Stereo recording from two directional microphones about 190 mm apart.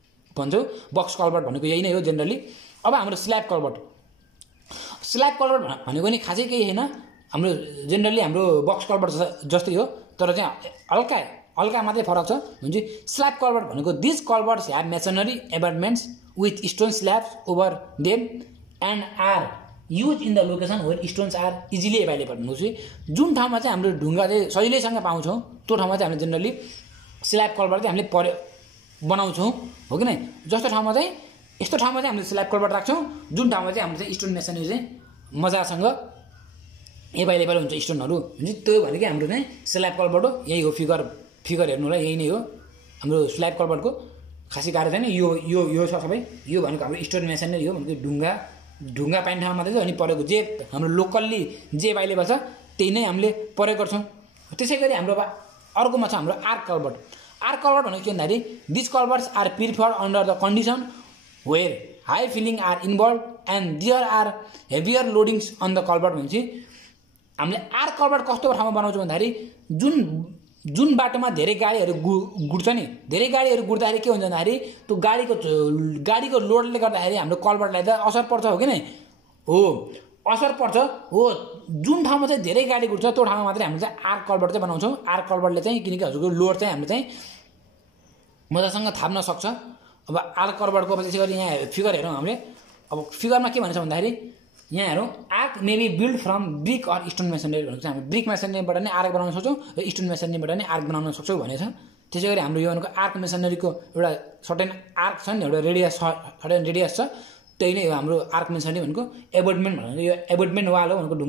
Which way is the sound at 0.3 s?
35° right (ahead or behind).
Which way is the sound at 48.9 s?
35° right (ahead or behind).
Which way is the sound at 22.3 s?
30° right (ahead or behind).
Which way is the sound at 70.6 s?
35° right (ahead or behind).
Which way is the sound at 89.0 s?
35° right (ahead or behind).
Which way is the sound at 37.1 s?
35° right (ahead or behind).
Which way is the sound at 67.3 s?
30° right (ahead or behind).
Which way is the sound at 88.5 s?
40° right (ahead or behind).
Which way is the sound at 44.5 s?
35° right (ahead or behind).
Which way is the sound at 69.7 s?
45° right (ahead or behind).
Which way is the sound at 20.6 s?
40° right (ahead or behind).